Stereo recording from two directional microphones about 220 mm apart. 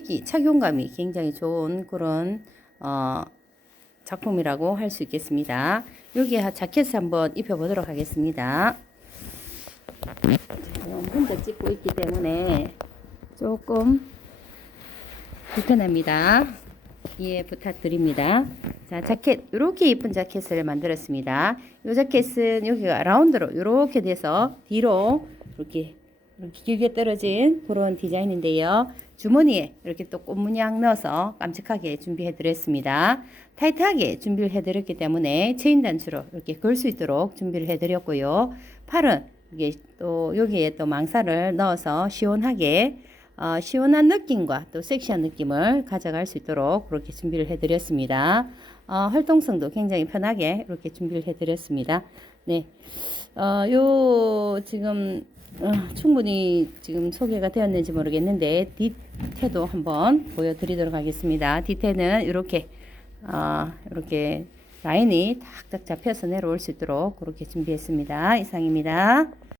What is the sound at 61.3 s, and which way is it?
A woman's voice, 5° right (ahead or behind).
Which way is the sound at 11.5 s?
30° left (ahead or behind).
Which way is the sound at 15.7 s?
40° left (ahead or behind).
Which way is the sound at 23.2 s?
15° right (ahead or behind).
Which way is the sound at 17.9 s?
25° left (ahead or behind).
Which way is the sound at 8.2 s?
10° right (ahead or behind).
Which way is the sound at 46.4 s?
15° right (ahead or behind).